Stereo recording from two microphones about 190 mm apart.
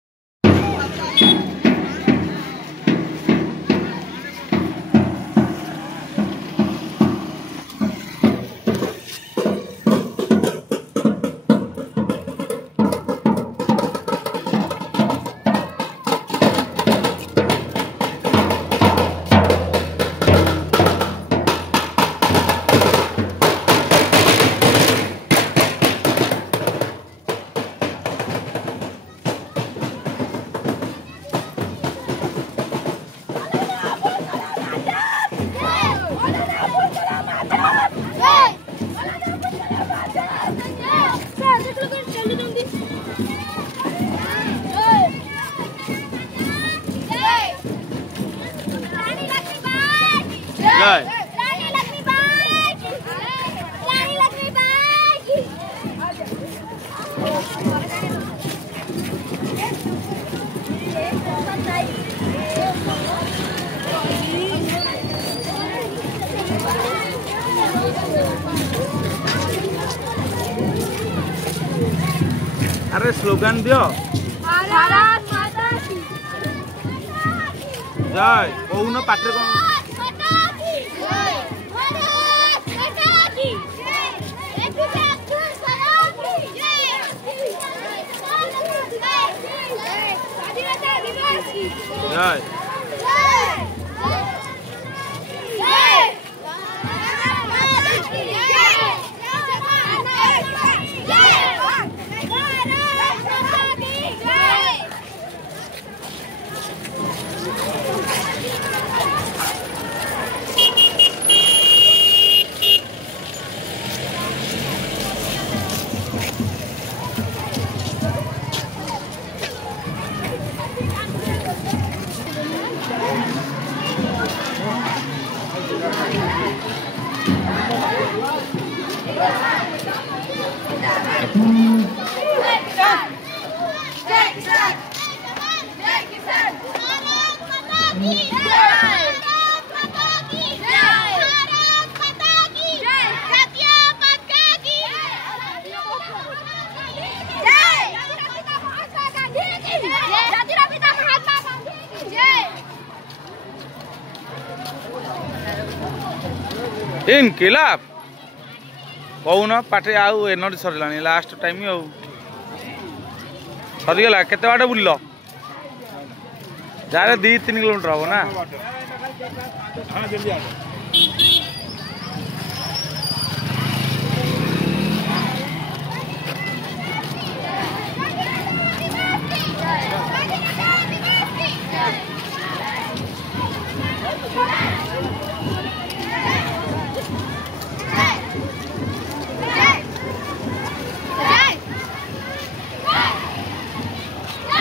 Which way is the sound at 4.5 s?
65° right (ahead or behind).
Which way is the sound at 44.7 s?
45° left (ahead or behind).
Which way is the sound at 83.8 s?
10° right (ahead or behind).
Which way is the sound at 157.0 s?
5° right (ahead or behind).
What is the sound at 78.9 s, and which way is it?
Children playing, 5° right (ahead or behind).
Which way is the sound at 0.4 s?
35° right (ahead or behind).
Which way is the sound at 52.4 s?
5° right (ahead or behind).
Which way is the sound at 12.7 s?
Centre (ahead or behind).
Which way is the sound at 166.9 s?
15° right (ahead or behind).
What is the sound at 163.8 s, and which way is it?
Speech, 5° right (ahead or behind).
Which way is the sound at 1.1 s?
50° right (ahead or behind).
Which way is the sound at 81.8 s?
20° right (ahead or behind).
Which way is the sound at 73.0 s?
Centre (ahead or behind).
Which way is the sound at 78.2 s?
5° left (ahead or behind).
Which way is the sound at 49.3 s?
5° left (ahead or behind).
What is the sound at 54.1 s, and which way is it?
Child singing, 50° right (ahead or behind).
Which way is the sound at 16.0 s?
5° left (ahead or behind).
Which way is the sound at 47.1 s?
Centre (ahead or behind).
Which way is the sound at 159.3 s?
5° right (ahead or behind).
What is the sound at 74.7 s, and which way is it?
Music, 10° right (ahead or behind).